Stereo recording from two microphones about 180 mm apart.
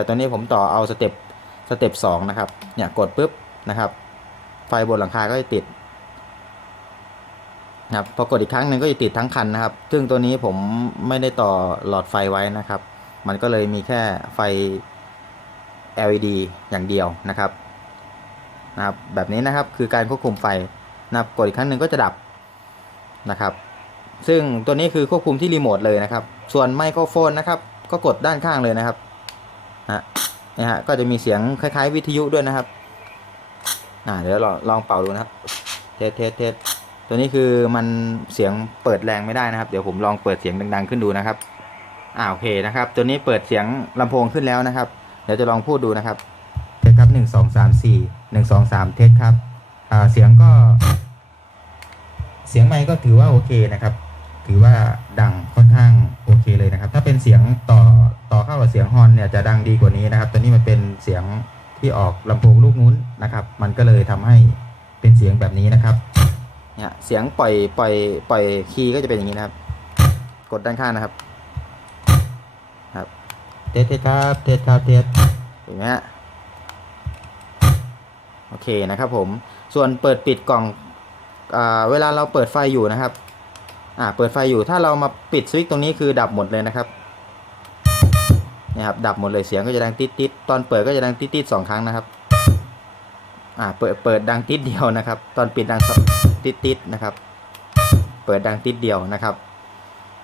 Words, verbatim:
แต่ตอนนี้ผมต่อเอาสเต็ปสเต็ปสองนะครับเนี่ยกดปุ๊บนะครับไฟบนหลังคาก็จะติดนะครับพอกดอีกครั้งหนึ่งก็จะติดทั้งคันนะครับซึ่งตัวนี้ผมไม่ได้ต่อหลอดไฟไว้นะครับมันก็เลยมีแค่ไฟ แอล อี ดี อย่างเดียวนะครับนะครับแบบนี้นะครับคือการควบคุมไฟนะครับกดอีกครั้งหนึ่งก็จะดับนะครับซึ่งตัวนี้คือควบคุมที่รีโมทเลยนะครับส่วนไมโครโฟนนะครับก็กดด้านข้างเลยนะครับฮะนี่ฮะก็จะมีเสียงคล้ายๆวิทยุด้วยนะครับอ่าเดี๋ยวเราลองเป่าดูนะครับเทสเทสเทสตัวนี้คือมันเสียงเปิดแรงไม่ได้นะครับเดี๋ยวผมลองเปิดเสียงดังๆขึ้นดูนะครับอ่าโอเคนะครับตัวนี้เปิดเสียงลำโพงขึ้นแล้วนะครับเดี๋ยวจะลองพูดดูนะครับเทสครับหนึ่งสองสามสี่หนึ่งสองสามเทสครับอ่าเสียงก็เสียงไมค์ก็ถือว่าโอเคนะครับถือว่าดังค่อนข้างโอเคเลยนะครับถ้าเป็นเสียงต่อต่อเข้ากับเสียงฮอร์นเนี่ยจะดังดีกว่านี้นะครับตัวนี้มันเป็นเสียงที่ออกลำโพงลูกนู้นนะครับมันก็เลยทำให้เป็นเสียงแบบนี้นะครับเนี่ยเสียงปล่อยปล่อยปล่อยคีย์ก็จะเป็นอย่างนี้นะครับกดด้านข้างนะครับครับเทสเทสครับเทสครับเทสเห็นไหมฮะโอเคนะครับผมส่วนเปิดปิดกล่องอ่าเวลาเราเปิดไฟอยู่นะครับอ่าเปิดไฟอยู่ถ้าเรามาปิดสวิตช์ตรงนี้คือดับหมดเลยนะครับนี่ครับดับหมดเลยเสียงก็จะดังติดติดตอนเปิดก็จะดังติดติดสองครั้งนะครับอ่าเปิดเปิดดังติดเดียวนะครับตอนปิดดังติดติดนะครับเปิดดังติดเดียวนะครับ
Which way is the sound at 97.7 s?
Centre (ahead or behind).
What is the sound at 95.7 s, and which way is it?
Speech, centre (ahead or behind).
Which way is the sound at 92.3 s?
5° left (ahead or behind).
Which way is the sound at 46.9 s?
5° left (ahead or behind).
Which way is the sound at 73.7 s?
35° left (ahead or behind).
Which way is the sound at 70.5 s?
20° left (ahead or behind).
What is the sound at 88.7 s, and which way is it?
Speech, 25° left (ahead or behind).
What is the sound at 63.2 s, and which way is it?
Speech, 15° left (ahead or behind).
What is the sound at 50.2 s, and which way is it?
Speech, 20° left (ahead or behind).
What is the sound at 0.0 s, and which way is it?
Speech, 30° left (ahead or behind).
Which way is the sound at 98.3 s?
25° left (ahead or behind).